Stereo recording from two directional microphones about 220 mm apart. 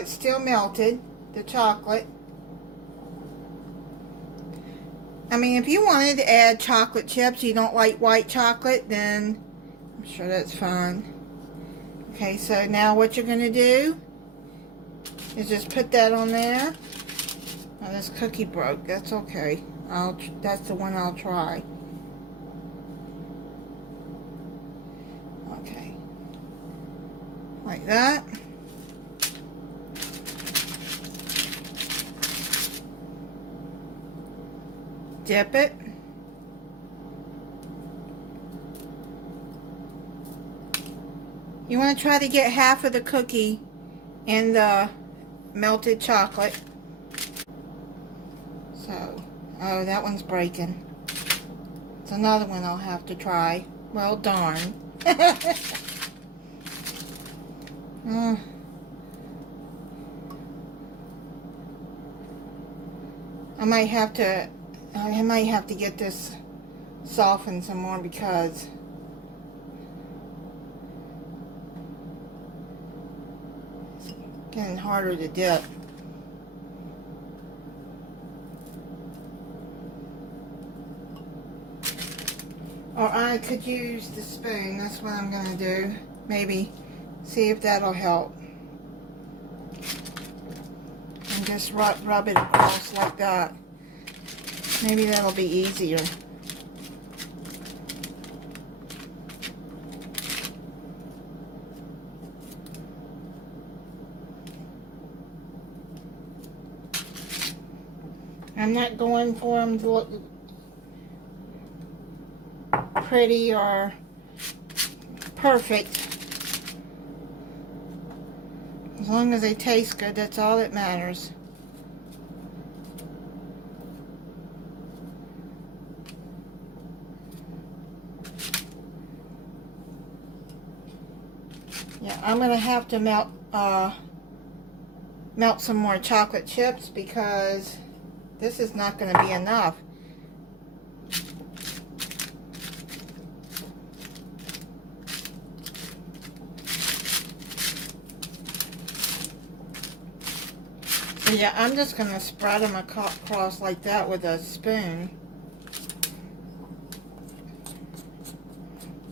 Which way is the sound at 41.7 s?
40° right (ahead or behind).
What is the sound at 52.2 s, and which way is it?
A woman's voice, 40° right (ahead or behind).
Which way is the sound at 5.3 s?
40° right (ahead or behind).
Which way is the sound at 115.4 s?
35° right (ahead or behind).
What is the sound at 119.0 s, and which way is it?
A woman's voice, 40° right (ahead or behind).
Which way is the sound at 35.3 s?
45° right (ahead or behind).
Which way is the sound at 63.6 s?
40° right (ahead or behind).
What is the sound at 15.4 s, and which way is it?
Speech, 40° right (ahead or behind).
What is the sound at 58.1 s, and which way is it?
A woman's voice, 40° right (ahead or behind).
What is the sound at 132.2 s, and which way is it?
A woman's voice, 35° right (ahead or behind).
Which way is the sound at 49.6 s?
40° right (ahead or behind).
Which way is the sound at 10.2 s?
40° right (ahead or behind).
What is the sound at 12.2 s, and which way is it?
Speech, 40° right (ahead or behind).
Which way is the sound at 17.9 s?
40° right (ahead or behind).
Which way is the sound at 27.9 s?
40° right (ahead or behind).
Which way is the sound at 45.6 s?
45° right (ahead or behind).